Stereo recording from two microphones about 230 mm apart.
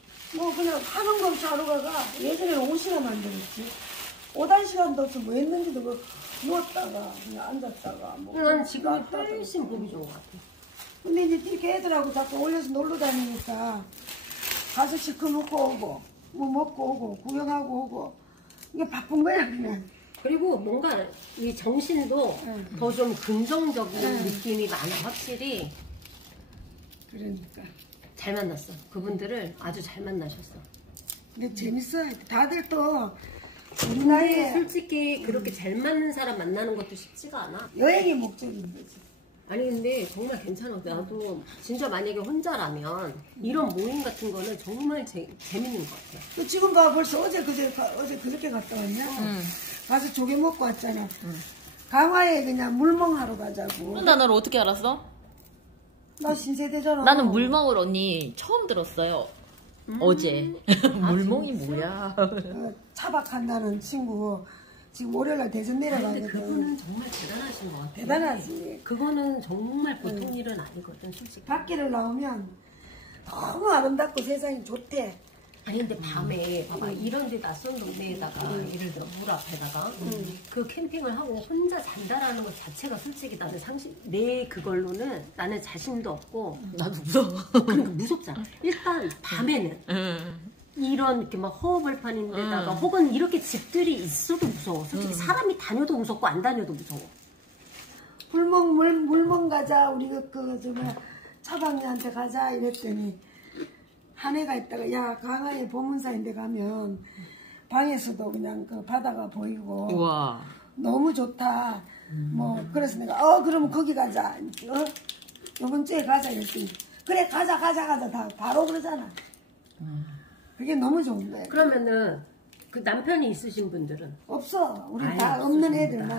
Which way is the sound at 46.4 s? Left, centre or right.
Right.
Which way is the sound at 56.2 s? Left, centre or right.
Centre.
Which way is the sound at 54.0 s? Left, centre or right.
Right.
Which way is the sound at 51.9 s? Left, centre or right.
Centre.